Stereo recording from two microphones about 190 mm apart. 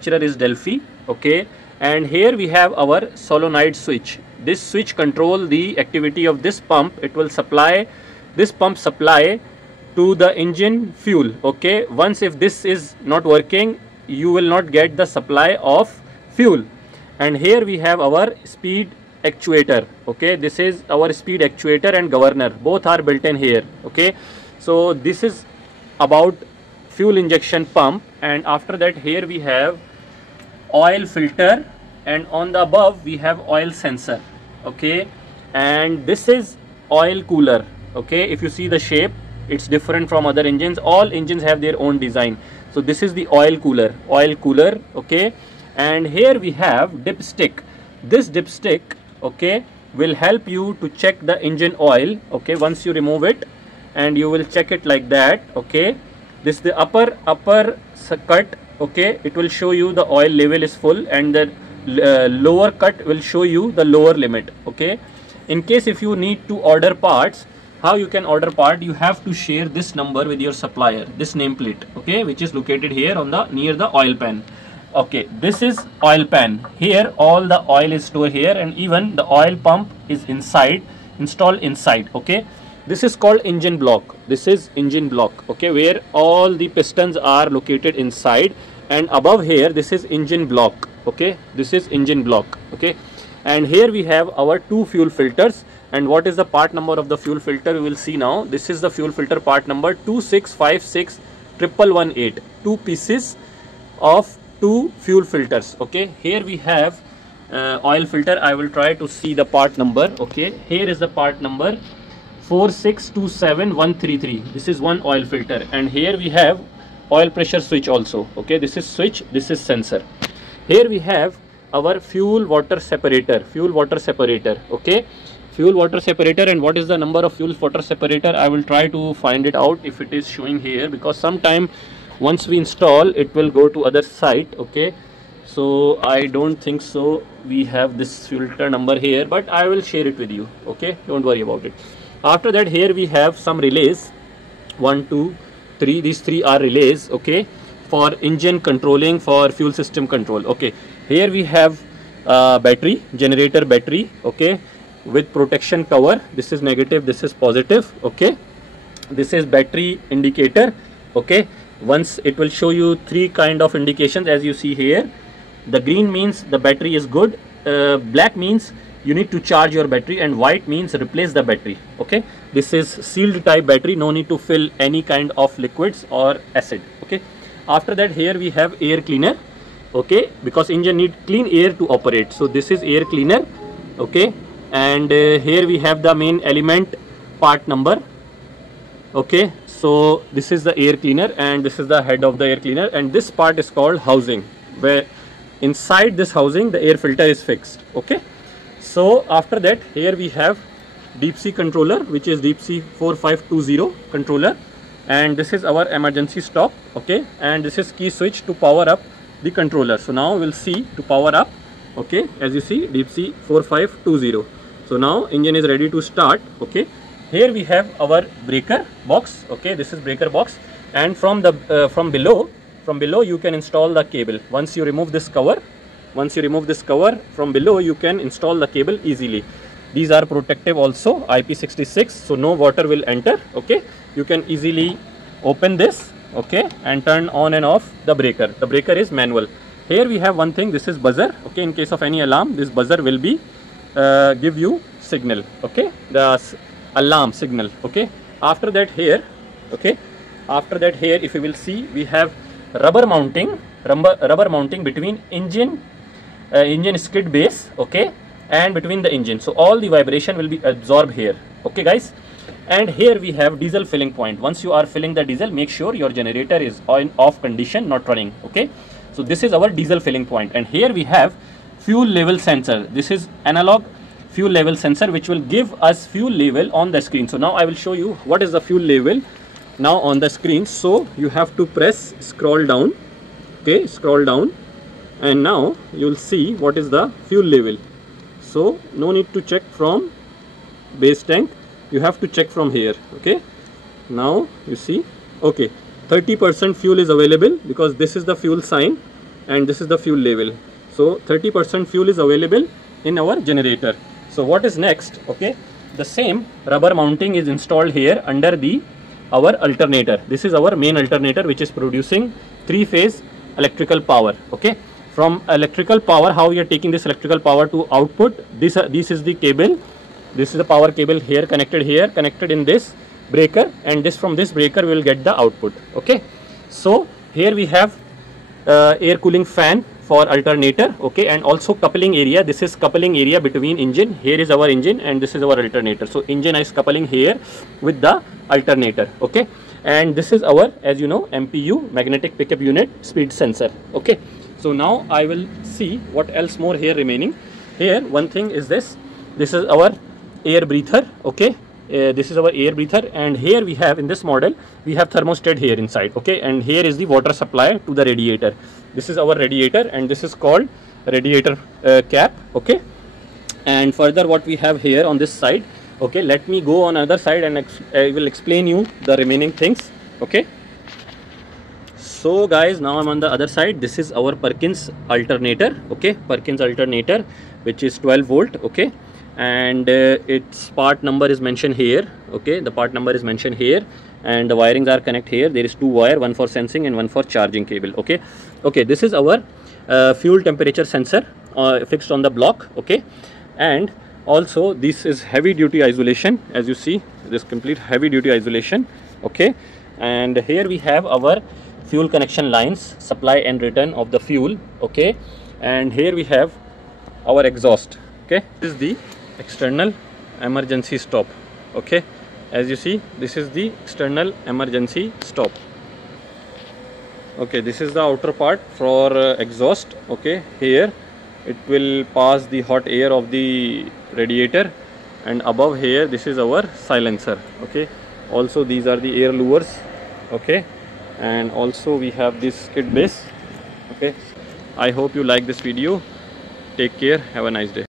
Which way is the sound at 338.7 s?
15° right (ahead or behind).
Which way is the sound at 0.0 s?
5° right (ahead or behind).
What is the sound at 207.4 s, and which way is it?
Speech, 10° right (ahead or behind).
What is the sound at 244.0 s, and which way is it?
Speech, 15° right (ahead or behind).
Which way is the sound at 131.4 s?
35° right (ahead or behind).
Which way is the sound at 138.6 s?
15° right (ahead or behind).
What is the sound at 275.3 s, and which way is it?
Speech, 30° right (ahead or behind).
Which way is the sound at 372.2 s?
5° right (ahead or behind).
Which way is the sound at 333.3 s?
15° right (ahead or behind).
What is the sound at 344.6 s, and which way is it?
A man's voice, 30° right (ahead or behind).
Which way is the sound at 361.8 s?
20° right (ahead or behind).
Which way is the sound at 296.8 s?
10° right (ahead or behind).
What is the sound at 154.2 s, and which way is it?
Speech, 15° right (ahead or behind).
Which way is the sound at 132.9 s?
5° right (ahead or behind).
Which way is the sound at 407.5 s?
25° right (ahead or behind).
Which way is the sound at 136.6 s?
20° left (ahead or behind).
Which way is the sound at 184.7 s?
10° right (ahead or behind).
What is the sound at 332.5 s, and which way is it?
A man's voice, 35° right (ahead or behind).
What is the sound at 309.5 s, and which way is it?
A man's voice, 20° right (ahead or behind).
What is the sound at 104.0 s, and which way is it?
A man's voice, 10° right (ahead or behind).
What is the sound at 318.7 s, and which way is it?
A man's voice, 10° right (ahead or behind).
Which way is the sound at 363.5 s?
30° right (ahead or behind).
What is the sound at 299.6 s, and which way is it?
A man's voice, 10° right (ahead or behind).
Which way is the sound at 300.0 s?
30° right (ahead or behind).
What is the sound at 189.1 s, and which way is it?
Speech, 10° right (ahead or behind).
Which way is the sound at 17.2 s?
20° right (ahead or behind).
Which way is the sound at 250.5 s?
15° right (ahead or behind).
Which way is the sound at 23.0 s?
15° right (ahead or behind).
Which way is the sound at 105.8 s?
35° right (ahead or behind).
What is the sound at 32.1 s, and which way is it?
Speech, 10° right (ahead or behind).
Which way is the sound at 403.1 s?
15° right (ahead or behind).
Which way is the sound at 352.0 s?
25° right (ahead or behind).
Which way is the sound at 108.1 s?
10° right (ahead or behind).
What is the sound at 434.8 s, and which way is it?
Speech, 5° right (ahead or behind).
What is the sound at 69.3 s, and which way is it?
A man's voice, 15° right (ahead or behind).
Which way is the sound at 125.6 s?
30° right (ahead or behind).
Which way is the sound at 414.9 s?
5° right (ahead or behind).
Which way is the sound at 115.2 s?
5° right (ahead or behind).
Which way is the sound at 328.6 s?
15° right (ahead or behind).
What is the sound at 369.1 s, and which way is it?
Speech, 15° right (ahead or behind).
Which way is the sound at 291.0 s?
15° right (ahead or behind).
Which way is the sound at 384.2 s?
15° right (ahead or behind).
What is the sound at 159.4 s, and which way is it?
Speech, 15° right (ahead or behind).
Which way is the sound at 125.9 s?
40° right (ahead or behind).